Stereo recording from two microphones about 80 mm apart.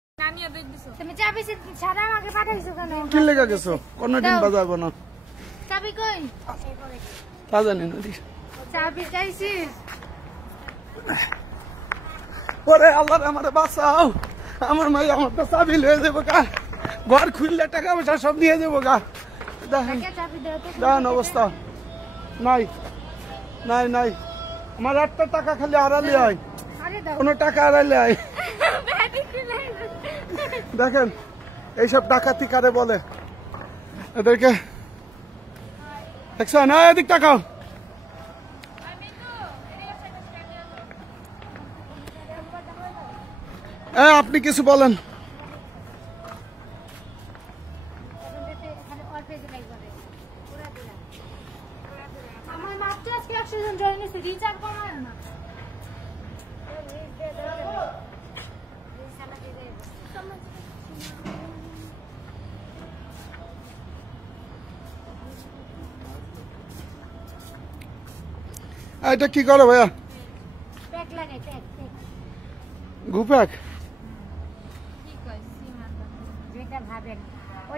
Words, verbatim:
नानी देख दिसो তুমি চাবি ছাড়া আমাকে পাঠাইছো কেন কি লাগা গেছো কোনদিন বাজাবো না চাবি কই তা জানি না চাবি চাইছিস ওরে আল্লাহ আমারে বাঁচাও আমার মাই আমার তো চাবি লয়ে যাব কা ঘর খুললে টাকা পয়সা সব দিয়ে দেব গা দেখেন চাবি দাও তো দান অবস্থা নাই নাই নাই আমার একটা টাকা খালি হারালে হয় আরে দাও কোন টাকা হারালে হয় দেখেন এইসব ডাকাতি কারে বলে এদেরকে দেখছো না এদিক তাকাও হ্যাঁ আপনি কিছু বলেন এটা কি করো ভাইয়া প্যাক লাগাই প্যাক প্যাক গু প্যাক কি কই সীমা যেটা ভাবেন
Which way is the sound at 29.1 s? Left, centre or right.
Right.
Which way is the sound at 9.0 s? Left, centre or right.
Centre.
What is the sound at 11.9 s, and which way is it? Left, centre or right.
Run, left.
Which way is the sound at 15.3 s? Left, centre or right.
Centre.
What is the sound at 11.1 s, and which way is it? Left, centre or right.
Speech, left.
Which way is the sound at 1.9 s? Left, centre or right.
Left.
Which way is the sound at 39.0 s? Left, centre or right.
Right.